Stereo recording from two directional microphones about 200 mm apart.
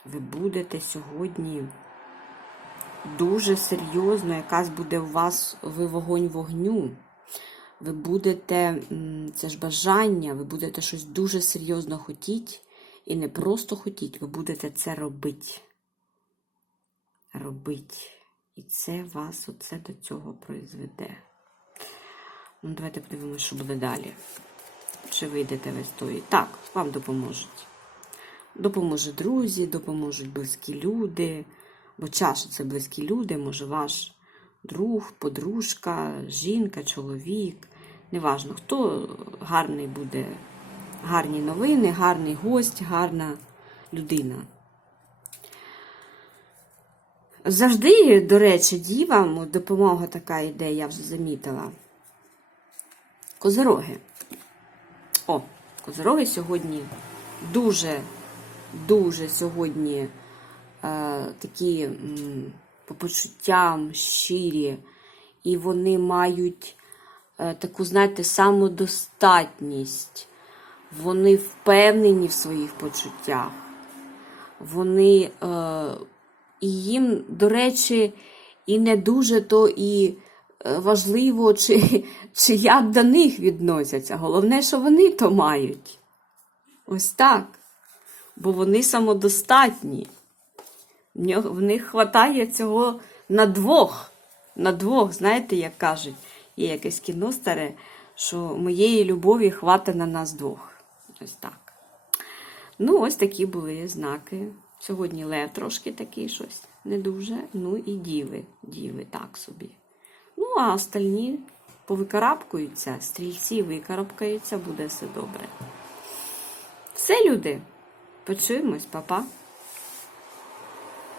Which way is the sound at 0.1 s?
10° right (ahead or behind).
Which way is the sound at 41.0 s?
15° right (ahead or behind).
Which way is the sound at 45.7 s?
25° right (ahead or behind).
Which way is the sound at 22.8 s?
10° right (ahead or behind).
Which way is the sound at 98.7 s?
Centre (ahead or behind).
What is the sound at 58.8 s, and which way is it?
A woman's voice, 15° right (ahead or behind).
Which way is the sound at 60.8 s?
15° right (ahead or behind).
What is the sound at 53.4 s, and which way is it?
A woman's voice, 15° right (ahead or behind).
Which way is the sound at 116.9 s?
10° right (ahead or behind).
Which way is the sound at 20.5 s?
10° right (ahead or behind).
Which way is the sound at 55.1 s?
10° right (ahead or behind).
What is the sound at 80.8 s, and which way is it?
A woman's voice, 15° right (ahead or behind).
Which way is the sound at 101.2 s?
10° right (ahead or behind).